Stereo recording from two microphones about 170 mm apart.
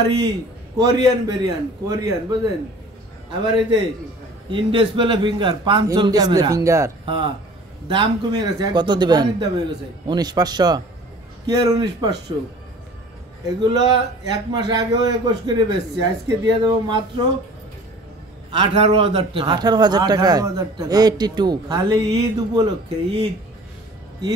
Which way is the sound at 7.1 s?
30° right (ahead or behind).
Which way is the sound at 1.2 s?
20° right (ahead or behind).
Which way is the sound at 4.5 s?
30° right (ahead or behind).